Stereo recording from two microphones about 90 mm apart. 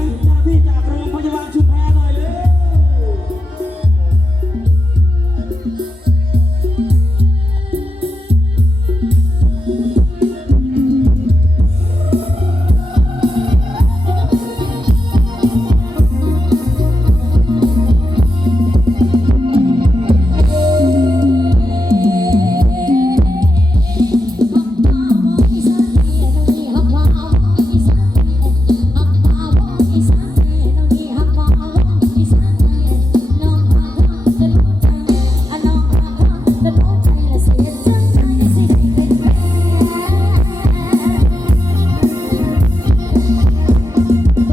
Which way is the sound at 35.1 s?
45° right (ahead or behind).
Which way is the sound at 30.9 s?
40° right (ahead or behind).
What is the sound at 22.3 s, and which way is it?
Music, 45° right (ahead or behind).